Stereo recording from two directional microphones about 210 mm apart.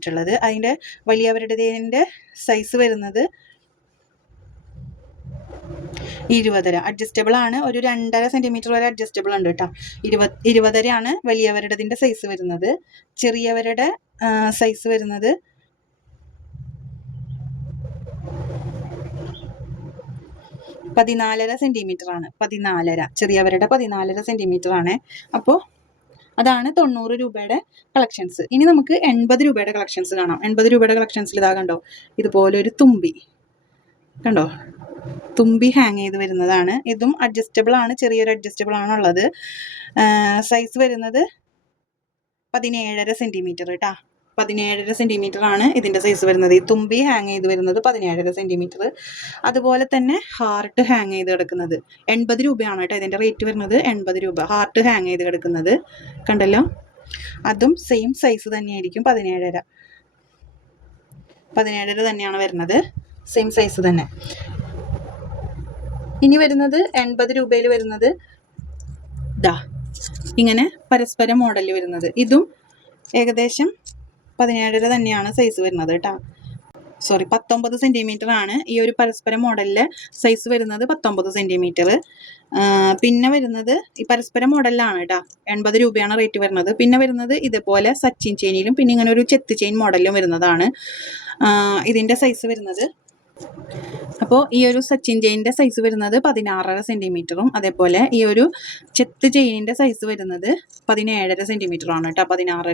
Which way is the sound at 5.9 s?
45° left (ahead or behind).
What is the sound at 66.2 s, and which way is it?
Speech, 35° left (ahead or behind).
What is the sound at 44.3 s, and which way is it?
A woman's voice, 25° left (ahead or behind).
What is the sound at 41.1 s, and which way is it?
A woman's voice, 40° left (ahead or behind).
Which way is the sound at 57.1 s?
40° left (ahead or behind).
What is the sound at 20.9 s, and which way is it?
A woman's voice, 40° left (ahead or behind).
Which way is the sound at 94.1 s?
25° left (ahead or behind).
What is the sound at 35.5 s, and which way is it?
A woman's voice, 25° left (ahead or behind).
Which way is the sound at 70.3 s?
25° left (ahead or behind).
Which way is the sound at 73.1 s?
35° left (ahead or behind).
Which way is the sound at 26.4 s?
35° left (ahead or behind).